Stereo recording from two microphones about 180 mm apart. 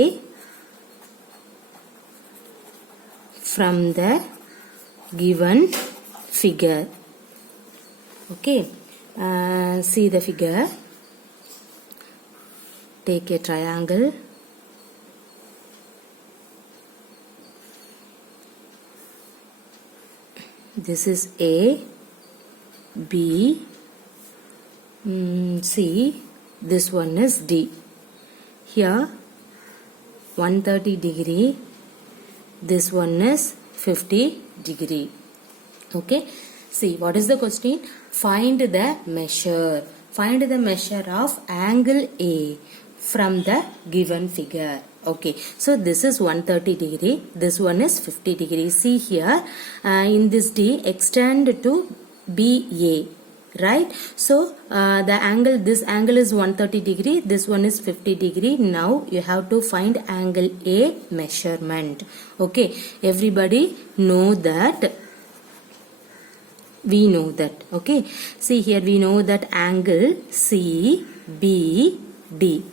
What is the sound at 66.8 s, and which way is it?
A woman's voice, 65° right (ahead or behind).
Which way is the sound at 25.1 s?
40° right (ahead or behind).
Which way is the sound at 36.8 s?
55° right (ahead or behind).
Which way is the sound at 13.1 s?
65° right (ahead or behind).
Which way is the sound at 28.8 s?
65° right (ahead or behind).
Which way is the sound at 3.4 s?
60° right (ahead or behind).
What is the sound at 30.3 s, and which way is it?
A woman's voice, 60° right (ahead or behind).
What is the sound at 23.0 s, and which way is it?
Speech, 70° right (ahead or behind).